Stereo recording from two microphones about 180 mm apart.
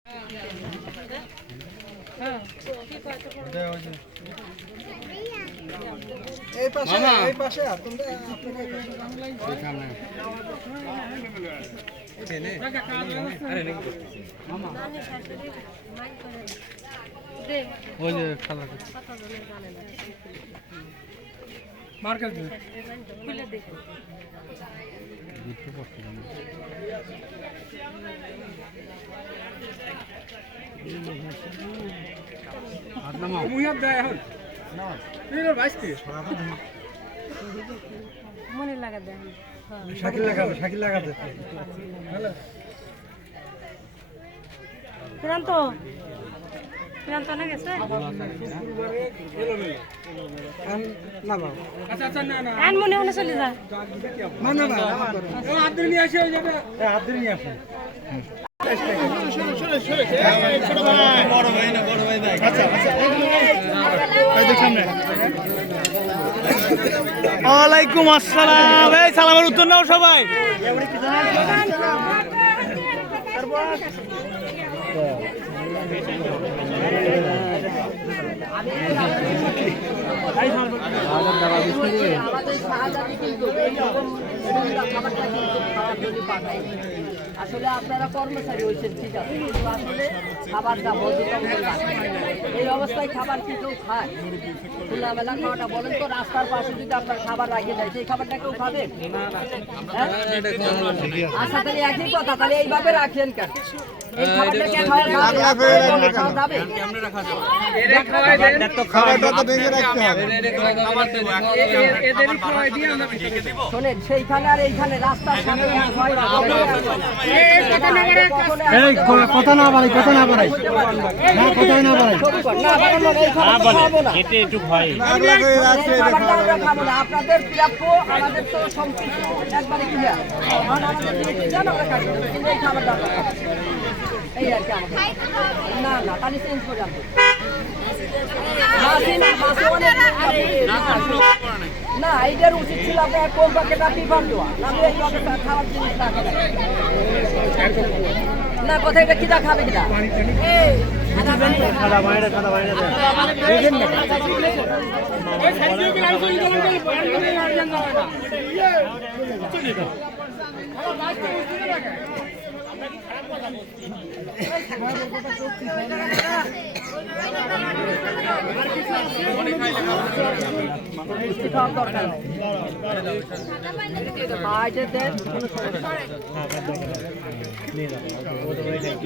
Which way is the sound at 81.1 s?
25° left (ahead or behind).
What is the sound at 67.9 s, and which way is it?
Speech, 5° right (ahead or behind).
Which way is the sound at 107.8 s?
75° left (ahead or behind).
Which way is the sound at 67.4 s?
20° right (ahead or behind).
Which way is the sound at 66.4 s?
65° right (ahead or behind).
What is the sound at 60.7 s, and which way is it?
A man's voice, 40° right (ahead or behind).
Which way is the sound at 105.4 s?
20° left (ahead or behind).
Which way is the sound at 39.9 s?
60° right (ahead or behind).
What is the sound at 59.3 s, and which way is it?
Speech, 25° right (ahead or behind).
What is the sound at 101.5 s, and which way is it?
Speech, 10° left (ahead or behind).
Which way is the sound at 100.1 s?
55° left (ahead or behind).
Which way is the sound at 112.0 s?
75° left (ahead or behind).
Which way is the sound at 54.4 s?
45° left (ahead or behind).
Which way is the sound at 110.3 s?
70° left (ahead or behind).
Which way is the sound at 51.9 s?
60° right (ahead or behind).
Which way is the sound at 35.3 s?
65° right (ahead or behind).